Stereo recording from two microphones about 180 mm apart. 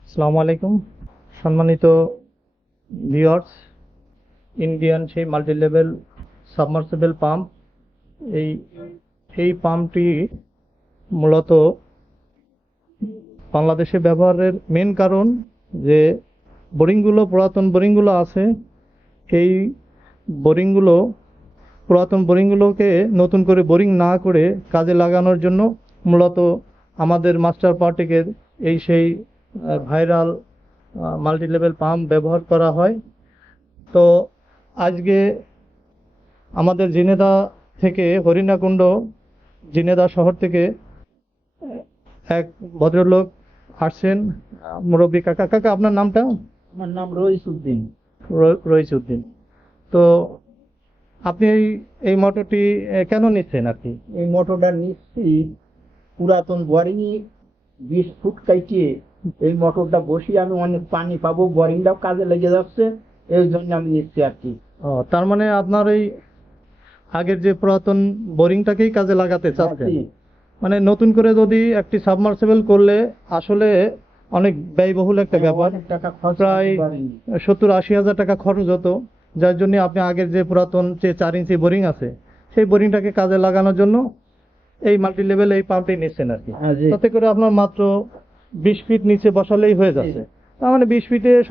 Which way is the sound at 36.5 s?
10° right (ahead or behind).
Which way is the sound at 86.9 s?
5° right (ahead or behind).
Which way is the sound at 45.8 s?
5° right (ahead or behind).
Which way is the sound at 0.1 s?
Centre (ahead or behind).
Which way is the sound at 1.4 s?
10° right (ahead or behind).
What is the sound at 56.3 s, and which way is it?
Speech, 30° right (ahead or behind).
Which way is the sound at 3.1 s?
10° right (ahead or behind).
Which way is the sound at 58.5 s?
15° right (ahead or behind).